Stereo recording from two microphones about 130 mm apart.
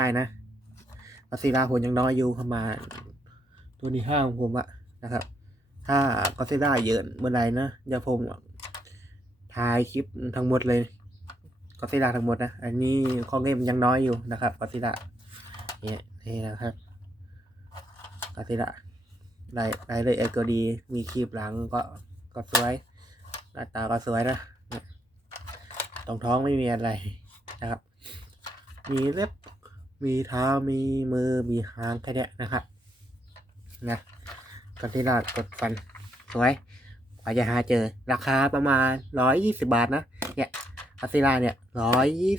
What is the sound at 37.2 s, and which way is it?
Speech, 5° right (ahead or behind).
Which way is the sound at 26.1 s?
35° right (ahead or behind).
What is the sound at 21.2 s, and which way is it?
Speech, 30° right (ahead or behind).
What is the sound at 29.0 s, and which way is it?
Music, 30° right (ahead or behind).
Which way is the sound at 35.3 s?
10° left (ahead or behind).